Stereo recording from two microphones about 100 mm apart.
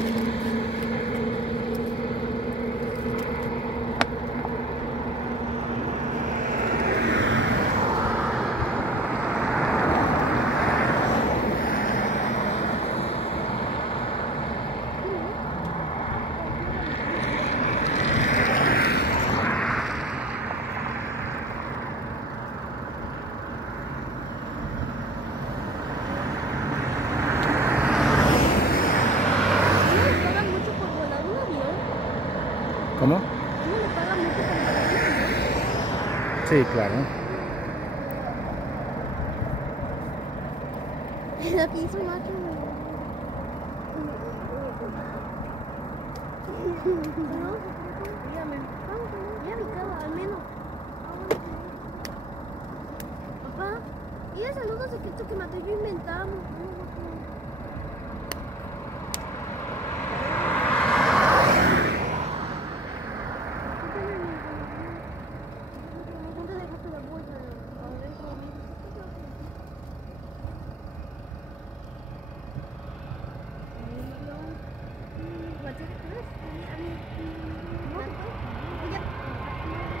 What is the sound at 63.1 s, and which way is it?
Vehicle, 30° right (ahead or behind).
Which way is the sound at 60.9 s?
Centre (ahead or behind).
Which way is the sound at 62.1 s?
85° right.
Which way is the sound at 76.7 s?
5° right (ahead or behind).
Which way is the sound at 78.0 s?
5° right (ahead or behind).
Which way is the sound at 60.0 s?
25° left (ahead or behind).